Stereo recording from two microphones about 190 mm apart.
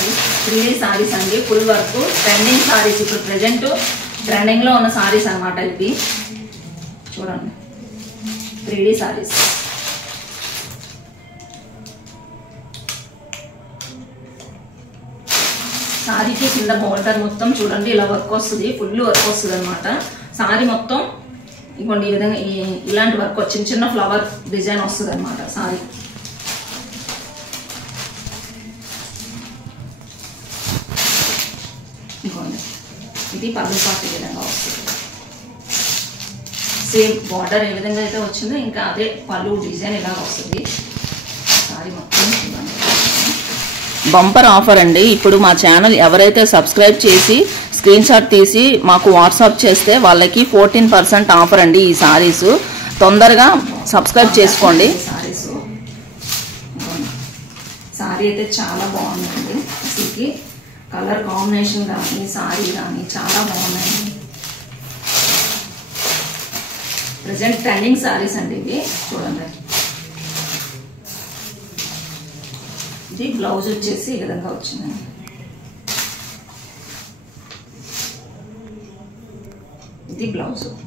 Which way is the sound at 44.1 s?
20° right (ahead or behind).